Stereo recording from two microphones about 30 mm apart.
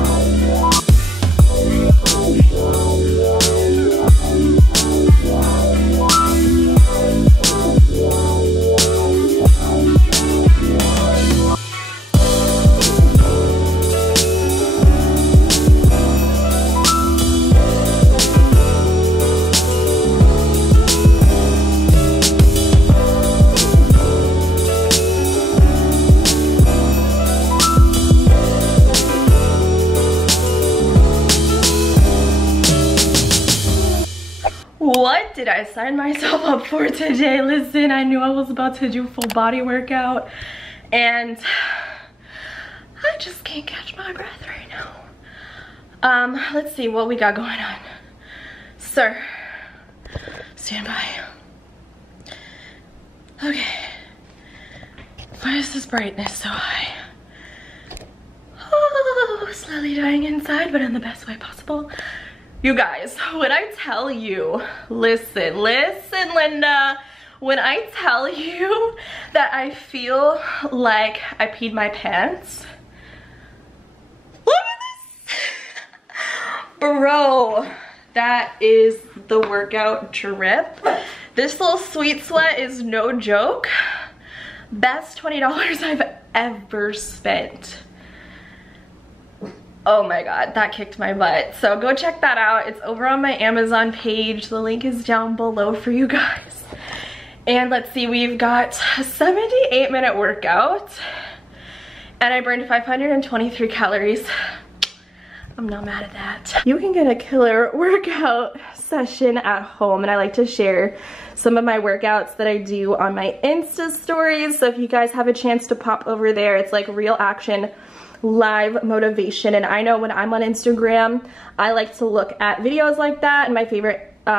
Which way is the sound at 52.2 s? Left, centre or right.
Left.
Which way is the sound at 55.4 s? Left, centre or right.
Centre.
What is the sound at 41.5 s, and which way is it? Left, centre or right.
Gasp, centre.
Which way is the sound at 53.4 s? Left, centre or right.
Left.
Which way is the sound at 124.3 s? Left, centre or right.
Right.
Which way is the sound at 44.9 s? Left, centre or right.
Centre.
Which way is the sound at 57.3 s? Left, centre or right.
Left.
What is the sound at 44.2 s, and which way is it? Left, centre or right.
Whispering, centre.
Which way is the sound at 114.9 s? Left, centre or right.
Right.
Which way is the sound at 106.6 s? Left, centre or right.
Centre.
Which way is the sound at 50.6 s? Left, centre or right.
Left.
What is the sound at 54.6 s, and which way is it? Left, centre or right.
Horse, left.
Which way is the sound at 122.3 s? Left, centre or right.
Centre.